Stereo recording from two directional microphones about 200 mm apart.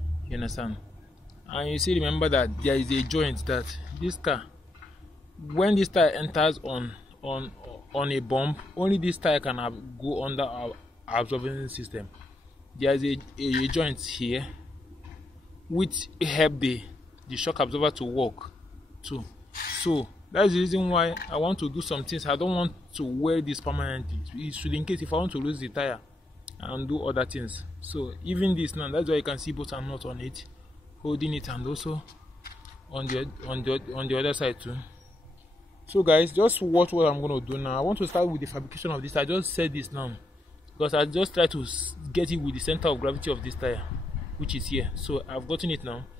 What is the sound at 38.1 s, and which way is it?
Speech, 10° left (ahead or behind).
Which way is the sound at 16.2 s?
Centre (ahead or behind).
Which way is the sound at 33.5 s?
5° right (ahead or behind).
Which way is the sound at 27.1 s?
5° right (ahead or behind).